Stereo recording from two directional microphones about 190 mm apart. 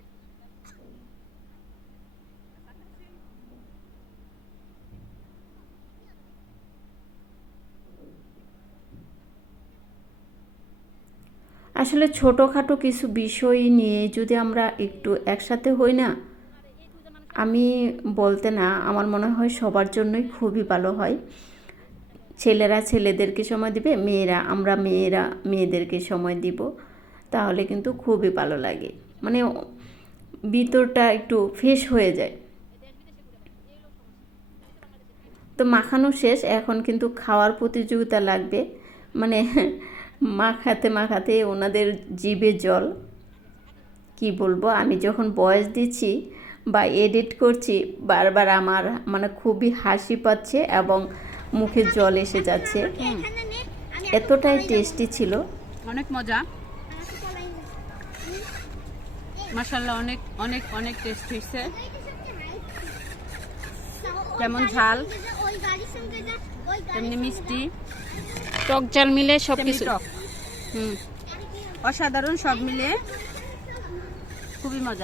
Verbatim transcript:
আসলে ছোটোখাটো কিছু বিষয় নিয়ে যদি আমরা একটু একসাথে হই না, আমি বলতে না, আমার মনে হয় সবার জন্যই খুবই ভালো হয়। ছেলেরা ছেলেদেরকে সময় দিবে, মেয়েরা আমরা মেয়েরা মেয়েদেরকে সময় দিব, তাহলে কিন্তু খুবই ভালো লাগে, মানে ভিতরটা একটু ফ্রেশ হয়ে যায়। তো মাখানো শেষ, এখন কিন্তু খাওয়ার প্রতিযোগিতা লাগবে, মানে মাখাতে মাখাতে ওনাদের জিভে জল, কি বলবো। আমি যখন ভয়েস দিচ্ছি বা এডিট করছি, বারবার আমার মানে খুবই হাসি পাচ্ছে এবং মুখে জল এসে যাচ্ছে, এতটাই টেস্টি ছিল, অনেক মজা, মাশাআল্লাহ, অনেক অনেক অনেক টেস্ট হয়েছে। যেমন ঝাল তেমনি মিষ্টি, টক ঝাল মিলে সব কিছু, হুম, অসাধারণ, সব মিলে খুবই মজা।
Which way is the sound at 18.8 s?
15° right (ahead or behind).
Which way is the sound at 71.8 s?
10° left (ahead or behind).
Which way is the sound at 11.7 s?
10° right (ahead or behind).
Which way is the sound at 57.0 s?
55° left (ahead or behind).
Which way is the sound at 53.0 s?
70° left (ahead or behind).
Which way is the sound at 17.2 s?
15° right (ahead or behind).